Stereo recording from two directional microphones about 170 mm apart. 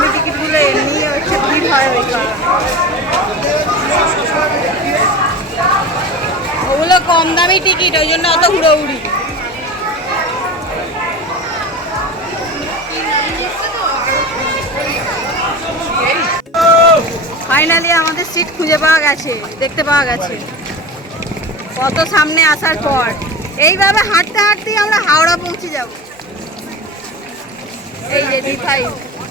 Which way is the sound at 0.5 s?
20° left (ahead or behind).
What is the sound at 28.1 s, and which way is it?
Speech, 20° left (ahead or behind).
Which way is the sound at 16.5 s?
Centre (ahead or behind).